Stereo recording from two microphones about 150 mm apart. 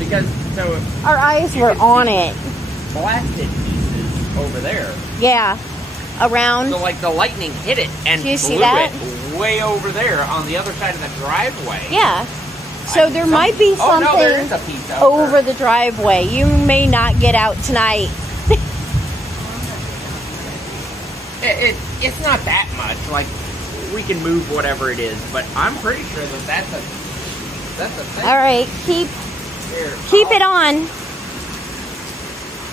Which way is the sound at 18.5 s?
10° left (ahead or behind).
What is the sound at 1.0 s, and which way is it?
Speech, 20° left (ahead or behind).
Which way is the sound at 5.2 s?
20° left (ahead or behind).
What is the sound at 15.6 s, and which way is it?
Speech, 5° left (ahead or behind).